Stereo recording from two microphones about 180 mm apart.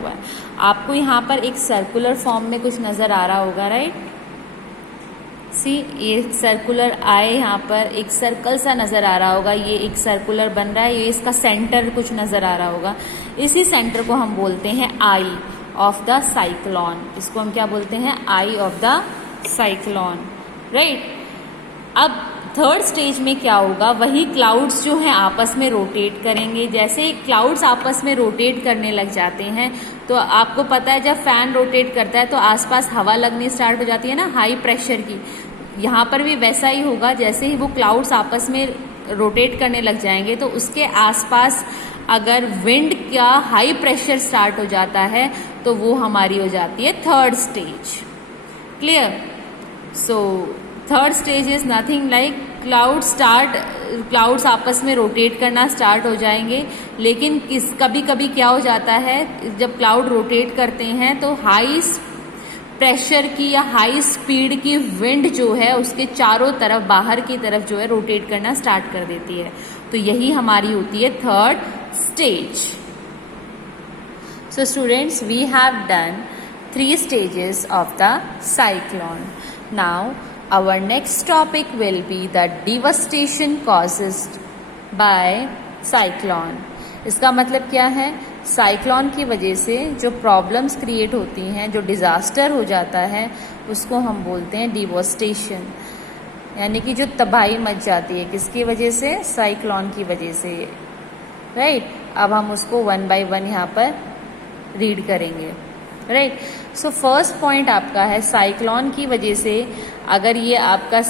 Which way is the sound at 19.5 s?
35° left (ahead or behind).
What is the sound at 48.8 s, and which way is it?
A woman's voice, 30° left (ahead or behind).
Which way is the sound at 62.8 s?
25° left (ahead or behind).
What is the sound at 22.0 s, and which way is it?
A woman's voice, 30° left (ahead or behind).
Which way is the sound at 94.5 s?
20° left (ahead or behind).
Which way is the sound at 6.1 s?
35° left (ahead or behind).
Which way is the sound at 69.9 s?
30° left (ahead or behind).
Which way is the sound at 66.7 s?
25° left (ahead or behind).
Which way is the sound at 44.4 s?
25° left (ahead or behind).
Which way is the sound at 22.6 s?
30° left (ahead or behind).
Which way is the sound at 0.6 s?
25° left (ahead or behind).